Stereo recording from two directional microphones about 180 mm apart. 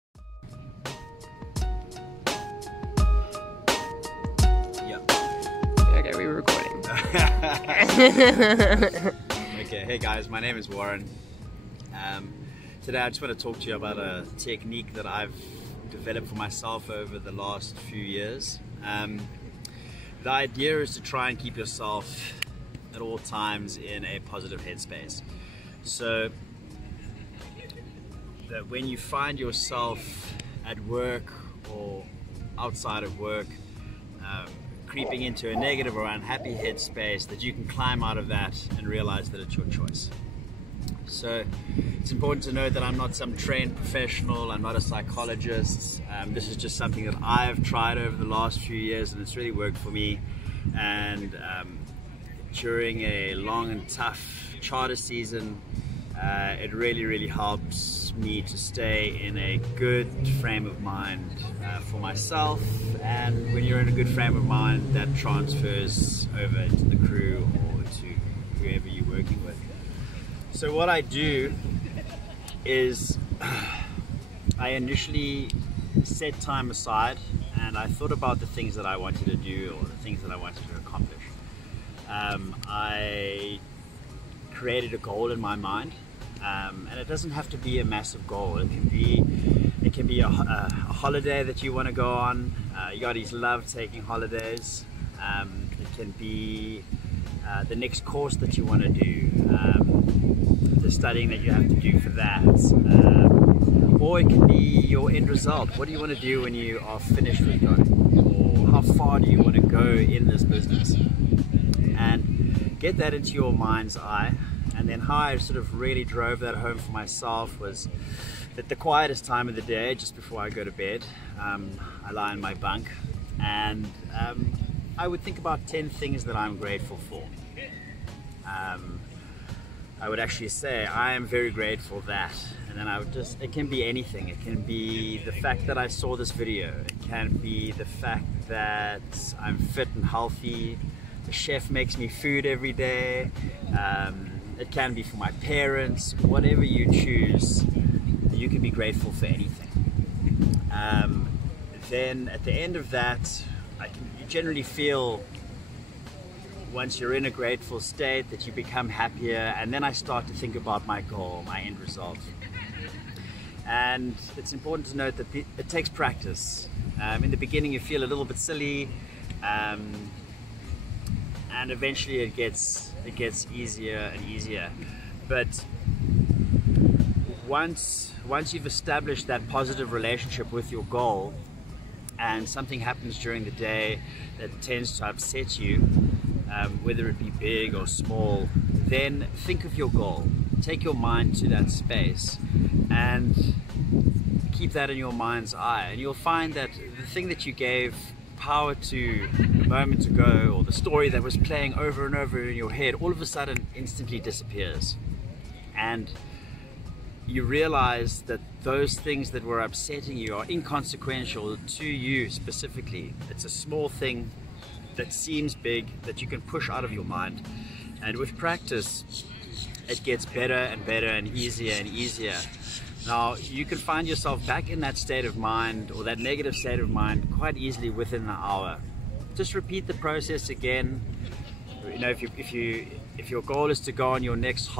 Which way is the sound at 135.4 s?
10° right (ahead or behind).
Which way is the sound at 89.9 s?
Centre (ahead or behind).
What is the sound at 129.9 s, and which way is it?
Speech, centre (ahead or behind).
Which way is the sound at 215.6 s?
Centre (ahead or behind).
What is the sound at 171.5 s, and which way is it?
Speech, centre (ahead or behind).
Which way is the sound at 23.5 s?
5° right (ahead or behind).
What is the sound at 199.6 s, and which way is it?
Speech, centre (ahead or behind).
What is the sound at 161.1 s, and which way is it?
Speech, 5° right (ahead or behind).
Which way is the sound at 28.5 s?
Centre (ahead or behind).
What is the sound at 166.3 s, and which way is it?
Speech, 15° left (ahead or behind).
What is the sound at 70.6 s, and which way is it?
Speech, centre (ahead or behind).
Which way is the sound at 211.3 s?
Centre (ahead or behind).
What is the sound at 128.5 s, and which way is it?
Speech, centre (ahead or behind).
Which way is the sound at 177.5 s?
Centre (ahead or behind).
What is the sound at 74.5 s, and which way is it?
Speech, 5° right (ahead or behind).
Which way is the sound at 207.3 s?
5° right (ahead or behind).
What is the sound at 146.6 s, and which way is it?
Speech, 65° left (ahead or behind).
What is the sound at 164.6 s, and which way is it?
Speech, 5° right (ahead or behind).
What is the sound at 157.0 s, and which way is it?
Speech, centre (ahead or behind).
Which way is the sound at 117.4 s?
10° right (ahead or behind).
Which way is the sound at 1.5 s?
Centre (ahead or behind).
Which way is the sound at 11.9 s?
5° right (ahead or behind).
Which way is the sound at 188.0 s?
Centre (ahead or behind).